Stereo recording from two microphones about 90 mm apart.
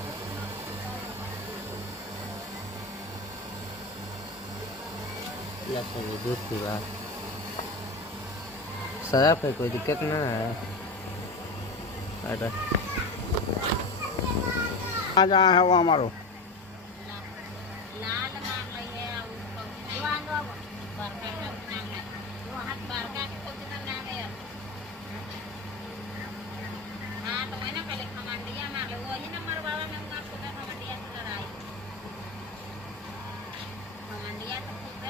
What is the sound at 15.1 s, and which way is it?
Speech, 60° left (ahead or behind).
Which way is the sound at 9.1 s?
45° left (ahead or behind).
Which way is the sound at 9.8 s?
35° left (ahead or behind).